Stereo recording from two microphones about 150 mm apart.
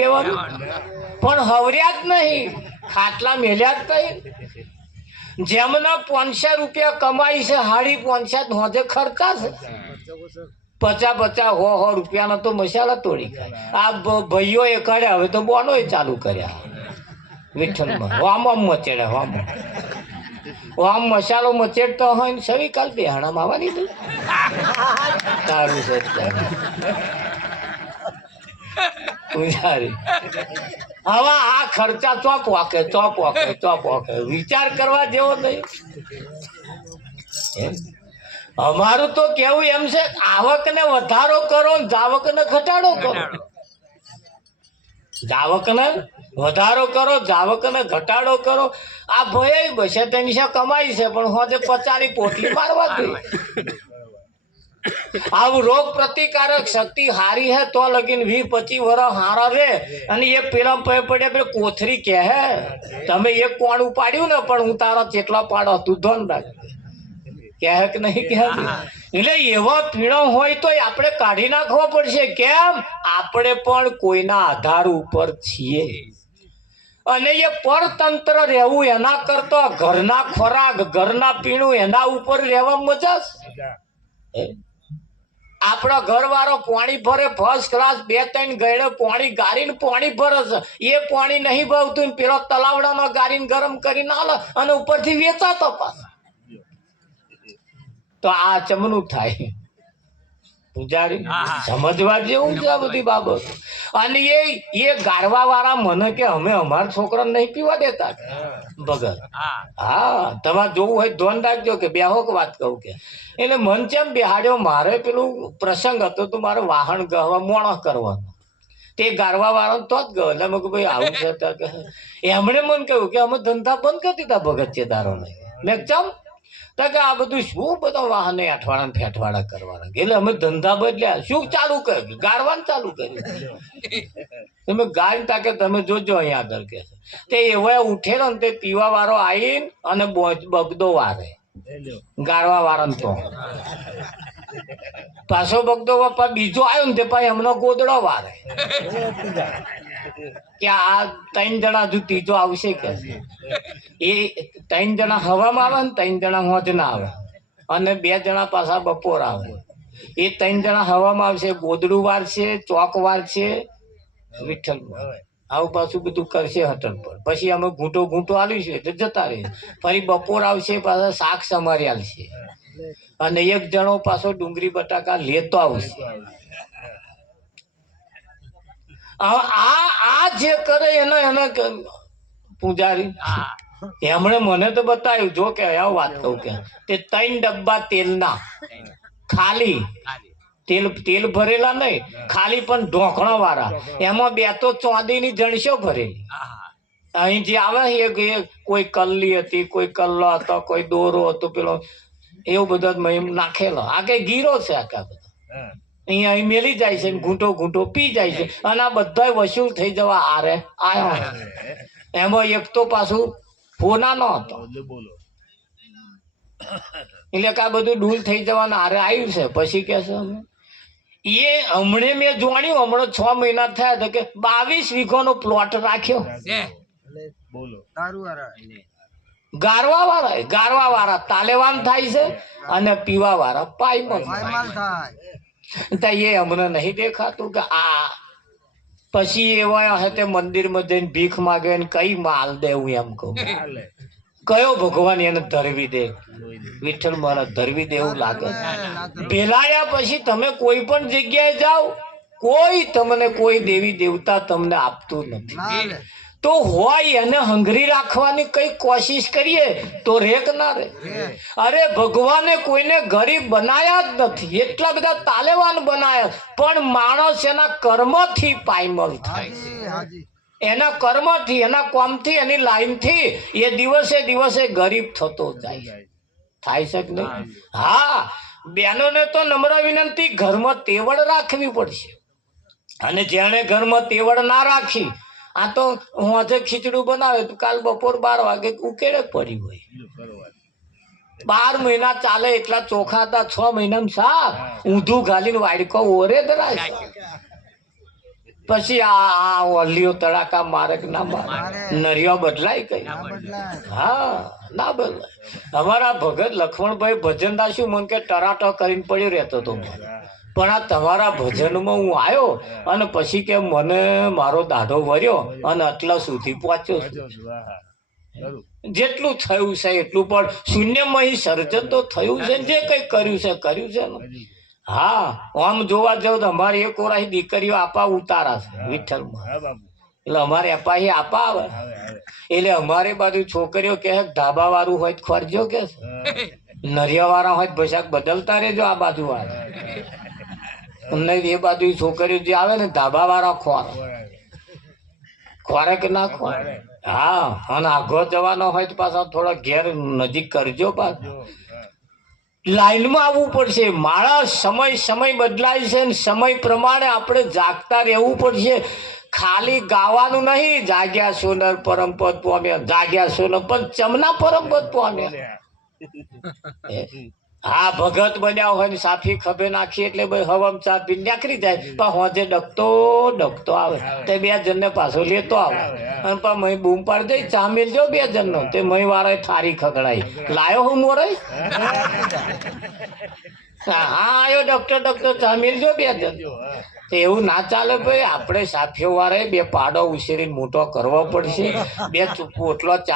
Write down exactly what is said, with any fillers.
પણ હવર્યા જ નહીં, ખાટલા મેલ્યા જ નહીં. જેમને પાંચસો રૂપિયા કમાઈ છે હાડી પાંચસો હોજે ખર્ચા છે, પચાસ પચાસ હો હો રૂપિયાનો તો મસાલા તોડી ખાય. આ ભાઈઓ એ કર્યા, હવે તો બોનો એ ચાલુ કર્યા વિઠ્ઠલમાં. વામ વામ મચેડે, વામ વામ મસાલો મચેડતો હોય ને સવી કાલ બેહાણામાં આવવાની તું સારું છે. હવે આ ખર્ચા ચોક વાકે ચોક વાકે ચોક વાકે વિચાર કરવા જેવો નહીં. અમારું તો કેવું એમ છે, આવક ને વધારો કરો, જાવક ને ઘટાડો કરો. જાવક ને વધારો કરો, જાવક ને ઘટાડો કરો. આ ભય બસે ત્રણસો કમાઈ છે પણ હોજે પચારી પોટલી મારવા દે. આવું રોગ પ્રતિકારક શક્તિ હારી હે તો લગીન વી પચીસ વર્ષ હારા રે. અને એ પેલા પડે પેલે કોથરી કે હે તમે એક કોણ ઉપાડ્યું ને પણ હું તારા ચેટલા પાડો તું ધન રાખ કે હે કે નહીં કે. એટલે એવા પીણો હોય તો આપણે કાઢી નાખવા પડશે. કેમ? આપણે પણ કોઈના આધાર ઉપર છીએ. અને એ પરતંત્ર રહેવું એના કરતા ઘરના ખોરાક ઘરના પીણું એના ઉપર રહેવા મજા છે. આપણા ઘરવાળો પાણી ભરે ફર્સ્ટ ક્લાસ, બે ત્રણ ગયડે પાણી ગારીને પાણી ભરે છે. એ પાણી નહીં ભાવતું, પેલો તલાવડાનો ગારીને ગરમ કરીને આલે અને ઉપરથી વેચાતો પાછા. તો આ ચમનું થાય. પૂજારી સમજવા જેવું છે આ બધી બાબત. અને એ એ ગારવા વાળા મને કે અમે અમારા છોકરાને નહીં પીવા દેતા ભગત. હા તમારે જોવું હોય ધ્યાન રાખજો કે બેહો કે વાત કહું કે. એટલે મન ચેમ બેહાડ્યો, મારે પેલું પ્રસંગ હતો તો મારે વાહન ગહવા મોણસ કરવાનો, તે ગારવા વાળા તો જ ગયો. એટલે મેં કહ્યું ભાઈ આવું છે કે એમણે મને કહ્યું કે અમે ધંધા બંધ કરી દીધા ભગત ચેદારો ને. મેં ચમ તો કે આ બધું શું બધા વાહને અઠવાડા ફેઠવાડા કરવાના, એટલે અમે ધંધા બદલ્યા. શું ચાલુ કર્યું? ગારવાનું ચાલુ કર્યું. તમે ગાય તાકે તમે જોજો અહીંયા આગળ કે તે એવા ઉઠેલો ને તે પીવા વાળો આવીને અને બગદો વારે ગારવા વાળાને તો પાછો બગદો બીજો આવ્યો ને તે પાછી એમનો ગોદડો વારે કે આ ત્રણ જણા હજુ ત્રીજો આવશે કે. એ ત્રણ જણા હવામાં આવે ને ત્રણ જણા હોજ ના આવે અને બે જણા પાછા બપોર આવે. એ ત્રણ જણા હવામાં આવશે, ગોદડું વારશે, ચોક વારશે, વિઠ્ઠલ આવું પાછું બધું કરશે હટલ પર. પછી અમે ઘૂંટો ઘૂંટો આવીશું તો જતા રહે. ફરી બપોર આવશે, પાછા શાક સમારી આવશે અને એક જણો પાછો ડુંગળી બટાકા લેતો આવશે. આ આ જે કરે એને એને પૂજારી એમણે મને તો બતાવ્યું. જો કે આ વાત કહું કે તે ત્રણ ડબ્બા તેલના ખાલી તેલ તેલ ભરેલા નહીં, ખાલી પણ ઢોકણા વાળા. એમાં બે તો ચોંદીની જણસો ભરેલી. અહીં જે આવે એ કોઈ કલ્લી હતી, કોઈ કલ્લો હતો, કોઈ દોરો હતો, પેલો એવું બધા નાખેલો. આ કઈ ગીરો છે આખા બધા અહીંયા અહીં મેલી જાય છે, ઘૂંટો ઘૂંટો પી જાય છે. અને આ બધા વસૂલ થઈ જવા આરે આવ્યો. એમાં એક તો પાછું ફોના નો હતો, એટલે કે આ બધું દૂર થઈ જવાનું હારે આવ્યું છે. પછી કે છે અમે એ હમણે મેં જોણ્યું, હમણાં છ મહિના થયા તો કે બાવીસ વીઘોનો પ્લોટ રાખ્યો. ગારવા વાળા ગારવા વાળા તાલેવાન થાય છે અને પીવા વાળા પાયમાલ થાય. એ હમણાં નહીં દેખાતું કે આ પછી એવા હતે મંદિરમાં જઈને ભીખ માગે ને કઈ માલ દેવું એમ કહું. કયો ભગવાન એને ધરવી દે? વિઠ્ઠલ મારા ધરવી દે એવું લાગે. ભેલાયા પછી તમે કોઈ પણ જગ્યાએ જાઓ, કોઈ તમને કોઈ દેવી દેવતા તમને આપતું નથી. તો હોય એને હંગરી રાખવાની કઈ કોશિશ કરીએ તો રેક ના રે. અરે ભગવાને કોઈને ગરીબ બનાયા જ નથી, એટલા બધા તાલેવાન બનાયા, પણ માણસ એના કર્મથી પાયમલ થાય. એના કર્મથી, એના કોમથી, એની લાઈનથી એ દિવસે દિવસે ગરીબ થતો જાય. થાય છે કે નહીં? હા, બહેનોને તો નમ્ર વિનંતી, ઘરમાં તેવડ રાખવી પડશે. અને જેણે ઘરમાં તેવડ ના રાખી, આ તો હોજે ખીચડું બનાવે તો કાલ બપોર બાર વાગે ઉકેડે પડી હોય. બાર મહિના ચાલે એટલા ચોખા હતા, છ મહિનામાં સાફ ઊંધું ઘાલીને વાડકો ઓરે ધરાય. પછી આ ઓલીઓ તડાકા મારે કે ના મારે, નરિયો બદલાય કઈ? હા, ના બદલાય. અમારા ભગત લક્ષ્મણભાઈ ભજનદાસ મને કે ટરાટો કરીને પડ્યો રહેતો હતો, પણ આ તમારા ભજનમાં હું આવ્યો અને પછી કે મને મારો દાઢો વર્યો અને આટલા સુધી પહોંચ્યો છું. જેટલું થયું છે એટલું, પણ શૂન્યમાં સર્જન તો થયું છે, જે કઈ કર્યું છે કર્યું છે ને. હા, આમ જોવા જાવ તો અમારી એક ઓરાહી દીકરીઓ આપા ઉતારા છે વિઠ્ઠલમાં, એટલે અમારે અપાહી આપા આવે. એટલે અમારી બાજુ છોકરીઓ કે ધાબા વાળું હોય ખોરજો કે નરિયા વાળા હોય ભસાક બદલતા રહેજો. આ બાજુ વાળા અમને એ બાજુ છોકરીઓ જે આવે ને ધાબા વાળા ખોર ખોરે કે ના ખોરે. હા, અને આઘો જવાનો હોય તો પાછા થોડા ઘેર નજીક કરજો. પાછા લાઈનમાં આવવું પડશે. માણસ સમય સમય બદલાય છે, સમય પ્રમાણે આપણે જાગતા રહેવું પડશે. ખાલી ગાવાનું નહીં, જાગ્યા સોનર પરમપદ પામ્યા, જાગ્યા સોનર, પણ ચમના પરમપદ પામ્યા. હા, ભગત બન્યા હોય ને સાફી ખભે નાખી એટલે ભાઈ હવમ ચા પીને નીકળી જાય, પણ હોજે ડકતો ડકતો આવે તે બે જણને પાછો લેતો આવે અને પણ મય બૂમ પાડી દઈ ચા મેલજો બે જણનો, તે મય વાળા થારી ખગડાઈ લાયો હું મોરાઈ. હા આયો ડોક્ટર ડોક્ટર ચા મેલજો બે જણ. એવું ના ચાલે ભાઈ. આપણે સાફીઓ વાળા બે પાડો ઉછેરીને મોટો કરવો પડશે. બે પોટલો ચા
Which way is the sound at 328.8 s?
60° left (ahead or behind).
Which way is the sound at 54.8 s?
60° right (ahead or behind).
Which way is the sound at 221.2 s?
30° left (ahead or behind).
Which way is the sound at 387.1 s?
35° left (ahead or behind).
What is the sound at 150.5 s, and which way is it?
A man's voice, 35° left (ahead or behind).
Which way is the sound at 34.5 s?
35° left (ahead or behind).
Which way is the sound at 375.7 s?
65° left (ahead or behind).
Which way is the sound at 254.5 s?
35° left (ahead or behind).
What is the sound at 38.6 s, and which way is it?
A man's voice, 30° left (ahead or behind).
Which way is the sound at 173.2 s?
35° left (ahead or behind).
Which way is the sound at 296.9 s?
55° right (ahead or behind).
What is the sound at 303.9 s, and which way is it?
A man's voice, 35° left (ahead or behind).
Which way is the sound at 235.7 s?
35° left (ahead or behind).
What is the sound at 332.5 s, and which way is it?
A man's voice, 35° left (ahead or behind).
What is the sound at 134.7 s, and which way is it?
A man's voice, 35° left (ahead or behind).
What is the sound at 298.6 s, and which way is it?
A man's voice, 35° left (ahead or behind).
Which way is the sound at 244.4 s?
35° left (ahead or behind).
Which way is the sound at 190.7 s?
35° left (ahead or behind).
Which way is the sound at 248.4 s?
10° left (ahead or behind).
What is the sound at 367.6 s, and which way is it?
A man's voice, 35° left (ahead or behind).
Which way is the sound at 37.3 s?
75° left (ahead or behind).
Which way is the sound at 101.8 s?
35° left (ahead or behind).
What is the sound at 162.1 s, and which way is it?
Speech, 35° left (ahead or behind).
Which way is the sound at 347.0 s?
35° left (ahead or behind).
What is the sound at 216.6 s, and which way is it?
Cough, 55° right (ahead or behind).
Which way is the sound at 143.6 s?
55° right (ahead or behind).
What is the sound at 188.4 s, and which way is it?
Speech, 15° left (ahead or behind).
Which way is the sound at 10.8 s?
30° left (ahead or behind).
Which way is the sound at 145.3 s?
35° left (ahead or behind).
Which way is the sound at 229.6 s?
35° left (ahead or behind).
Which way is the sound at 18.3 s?
30° left (ahead or behind).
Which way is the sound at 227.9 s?
5° left (ahead or behind).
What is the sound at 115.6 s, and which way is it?
A man's voice, 35° left (ahead or behind).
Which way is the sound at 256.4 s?
30° left (ahead or behind).